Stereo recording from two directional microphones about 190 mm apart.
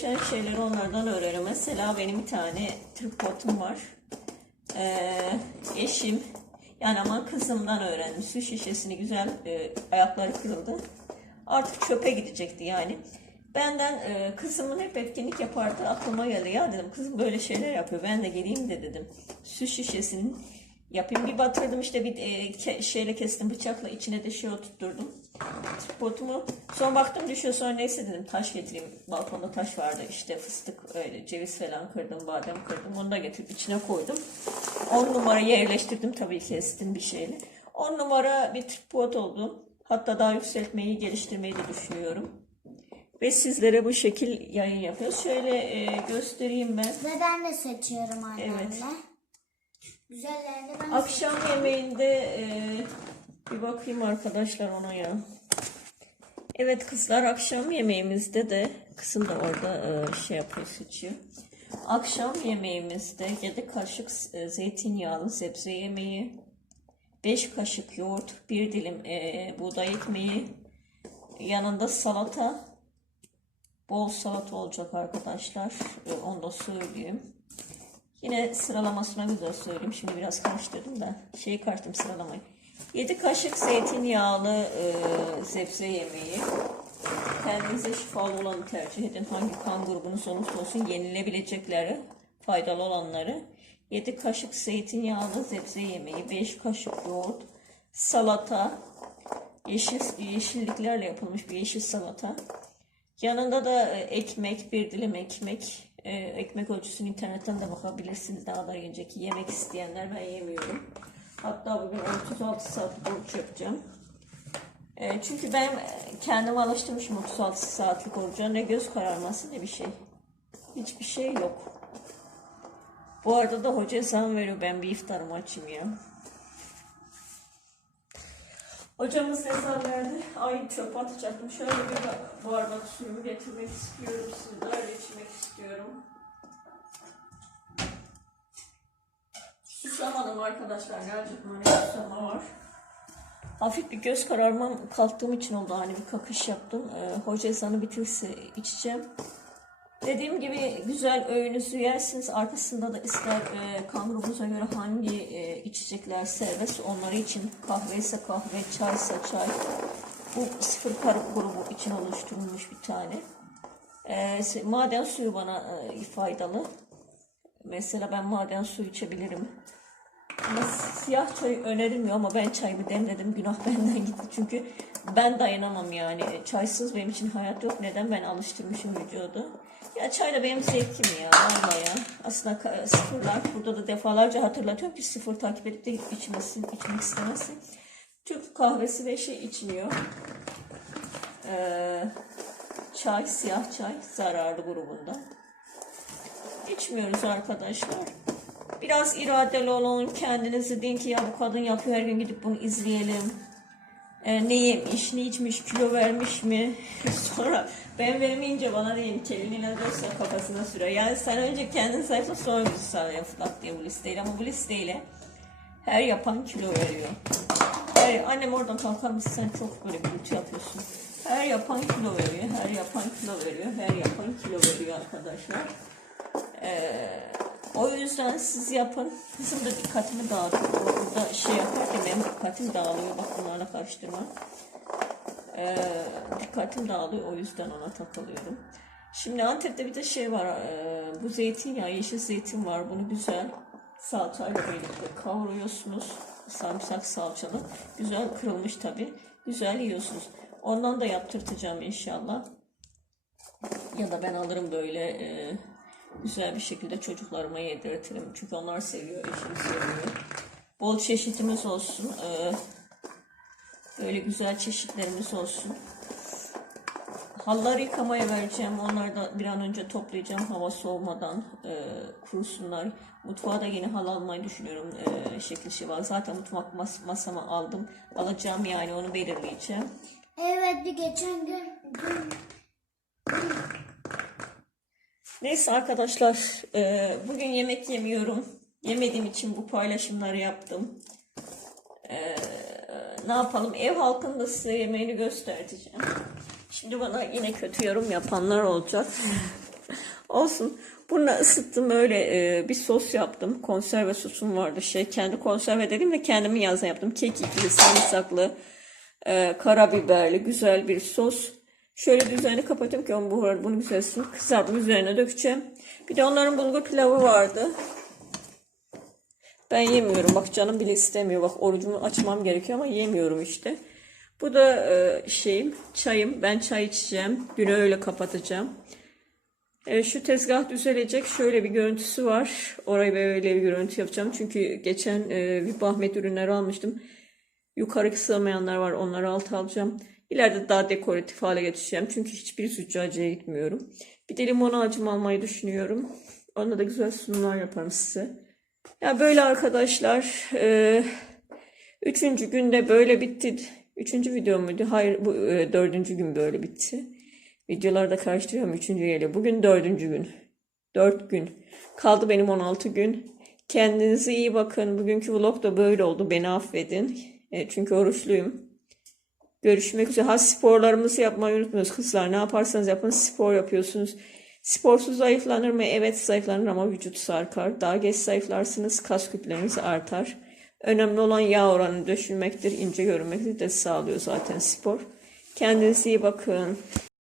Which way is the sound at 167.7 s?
35° left (ahead or behind).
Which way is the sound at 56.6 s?
45° left (ahead or behind).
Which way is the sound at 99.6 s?
35° left (ahead or behind).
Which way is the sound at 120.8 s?
35° left (ahead or behind).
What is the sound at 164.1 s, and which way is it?
A woman's voice, 40° left (ahead or behind).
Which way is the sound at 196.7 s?
35° left (ahead or behind).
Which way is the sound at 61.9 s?
25° left (ahead or behind).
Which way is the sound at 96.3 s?
35° left (ahead or behind).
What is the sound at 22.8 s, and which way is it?
Speech, 40° left (ahead or behind).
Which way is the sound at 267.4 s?
30° left (ahead or behind).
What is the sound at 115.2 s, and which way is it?
A woman's voice, 25° left (ahead or behind).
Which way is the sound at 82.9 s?
35° left (ahead or behind).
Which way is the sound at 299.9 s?
15° right (ahead or behind).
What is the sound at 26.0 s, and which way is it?
Speech, 35° left (ahead or behind).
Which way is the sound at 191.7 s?
40° left (ahead or behind).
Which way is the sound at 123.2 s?
35° left (ahead or behind).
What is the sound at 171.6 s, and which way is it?
A woman's voice, 35° left (ahead or behind).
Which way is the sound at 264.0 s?
35° left (ahead or behind).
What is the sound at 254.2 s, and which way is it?
Speech, 35° left (ahead or behind).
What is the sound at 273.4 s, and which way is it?
Speech, 40° left (ahead or behind).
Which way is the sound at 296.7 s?
20° left (ahead or behind).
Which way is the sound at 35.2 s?
35° left (ahead or behind).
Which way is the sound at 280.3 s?
25° left (ahead or behind).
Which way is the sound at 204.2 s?
35° left (ahead or behind).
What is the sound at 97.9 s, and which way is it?
Speech, 35° left (ahead or behind).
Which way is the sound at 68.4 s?
40° left (ahead or behind).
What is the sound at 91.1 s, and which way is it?
Speech, 35° left (ahead or behind).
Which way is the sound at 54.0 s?
45° left (ahead or behind).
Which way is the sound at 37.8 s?
40° left (ahead or behind).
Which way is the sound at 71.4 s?
35° left (ahead or behind).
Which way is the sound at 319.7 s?
5° right (ahead or behind).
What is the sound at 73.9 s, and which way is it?
Speech, 35° left (ahead or behind).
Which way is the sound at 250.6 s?
35° left (ahead or behind).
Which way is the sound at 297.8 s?
Centre (ahead or behind).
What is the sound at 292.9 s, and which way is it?
Speech, 35° left (ahead or behind).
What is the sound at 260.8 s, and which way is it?
Speech, 35° left (ahead or behind).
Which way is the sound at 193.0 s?
30° left (ahead or behind).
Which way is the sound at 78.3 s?
35° left (ahead or behind).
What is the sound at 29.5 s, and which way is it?
Speech, 40° left (ahead or behind).